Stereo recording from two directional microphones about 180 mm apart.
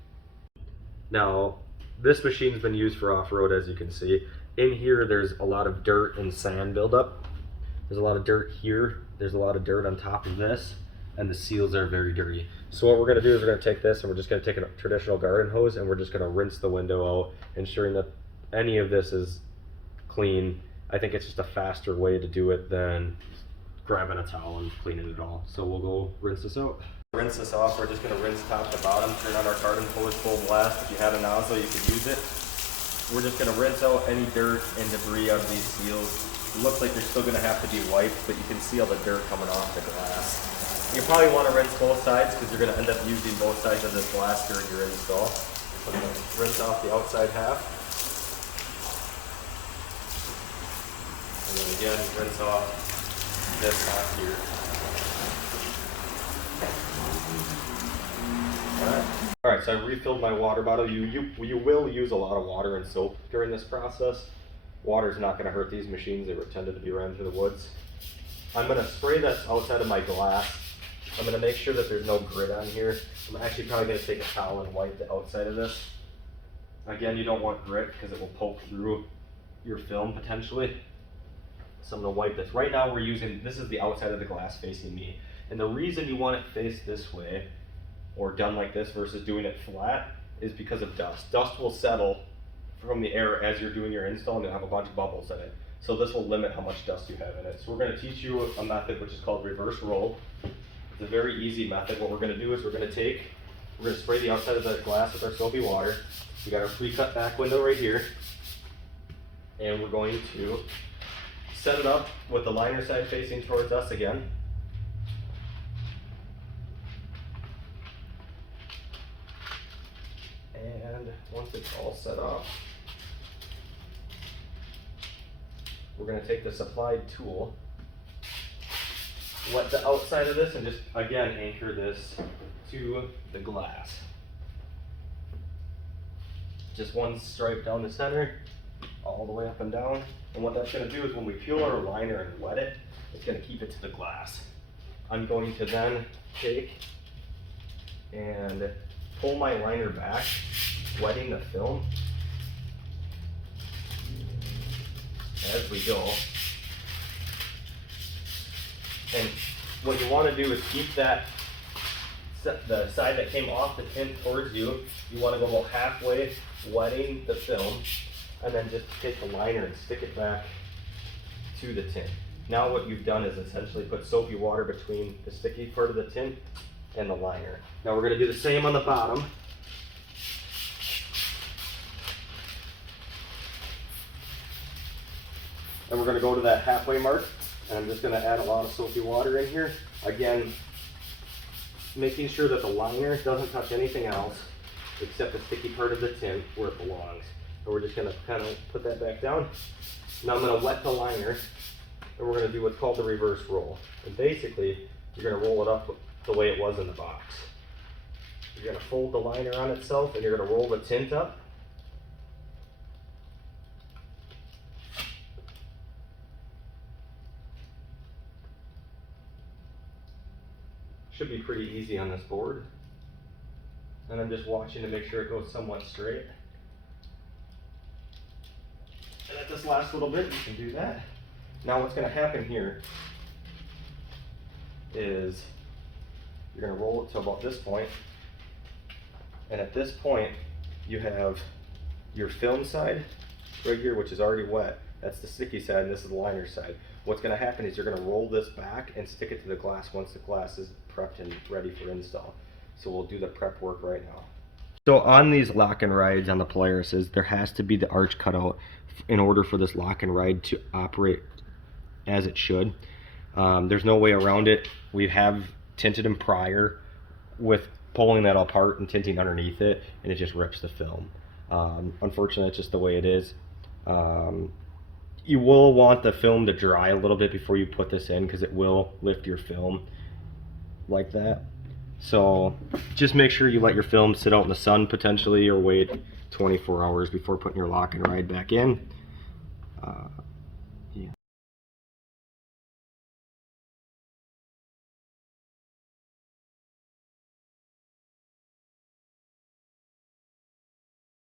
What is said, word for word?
Now, this machine's been used for off-road, as you can see. In here, there's a lot of dirt and sand buildup. There's a lot of dirt here. There's a lot of dirt on top of this, and the seals are very dirty. So what we're gonna do is we're gonna take this and we're just gonna take a traditional garden hose and we're just gonna rinse the window out, ensuring that any of this is clean. I think it's just a faster way to do it than grabbing a towel and cleaning it all. So we'll go rinse this out. Rinse this off, we're just gonna rinse top to bottom, turn on our garden hose full blast. If you had a nozzle, you could use it. We're just gonna rinse out any dirt and debris out of these seals. It looks like they're still gonna have to be wiped, but you can see all the dirt coming off the glass. You probably wanna rinse both sides because you're gonna end up using both sides of this glass during your install. So I'm gonna rinse off the outside half. And then again, rinse off this half here. Alright, All right, so I refilled my water bottle. You, you, you will use a lot of water and soap during this process. Water is not going to hurt these machines. They were intended to be ran through the woods. I'm going to spray this outside of my glass. I'm going to make sure that there's no grit on here. I'm actually probably going to take a towel and wipe the outside of this. Again, you don't want grit because it will poke through your film potentially. So I'm going to wipe this. Right now we're using, this is the outside of the glass facing me. And the reason you want it faced this way or done like this versus doing it flat is because of dust. Dust will settle from the air as you're doing your install and you'll have a bunch of bubbles in it. So this will limit how much dust you have in it. So we're going to teach you a method which is called reverse roll. It's a very easy method. What we're going to do is we're going to take, we're going to spray the outside of the glass with our soapy water. We got our pre-cut back window right here. And we're going to set it up with the liner side facing towards us again. And once it's all set up, we're going to take the supplied tool, wet the outside of this, and just again anchor this to the glass. Just one stripe down the center, all the way up and down. And what that's going to do is when we peel our liner and wet it, it's going to keep it to the glass. I'm going to then take and pull my liner back, wetting the film as we go. And what you want to do is keep that, the side that came off the pin towards you, you want to go about halfway, wetting the film, and then just take the liner and stick it back to the tin. Now what you've done is essentially put soapy water between the sticky part of the tin and the liner. Now we're going to do the same on the bottom. And we're going to go to that halfway mark, and I'm just going to add a lot of soapy water in here. Again, making sure that the liner doesn't touch anything else except the sticky part of the tin where it belongs. And we're just going to kind of put that back down. Now I'm going to wet the liner, and we're going to do what's called the reverse roll. And basically, you're going to roll it up the way it was in the box. You're going to fold the liner on itself, and you're going to roll the tint up. Should be pretty easy on this board. And I'm just watching to make sure it goes somewhat straight. And at this last little bit, you can do that. Now what's going to happen here is you're going to roll it to about this point. And at this point, you have your film side right here, which is already wet. That's the sticky side, and this is the liner side. What's going to happen is you're going to roll this back and stick it to the glass once the glass is prepped and ready for install. So we'll do the prep work right now. So on these lock and rides on the Polarises, there has to be the arch cut out in order for this lock and ride to operate as it should. Um, there's no way around it. We have tinted them prior with pulling that apart and tinting underneath it, and it just rips the film. Um, unfortunately, it's just the way it is. Um, you will want the film to dry a little bit before you put this in, because it will lift your film like that. So just make sure you let your film sit out in the sun potentially, or wait twenty-four hours before putting your lock and ride back in. Uh, yeah.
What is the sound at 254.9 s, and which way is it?
Speech, 55° left (ahead or behind).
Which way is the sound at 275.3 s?
40° left (ahead or behind).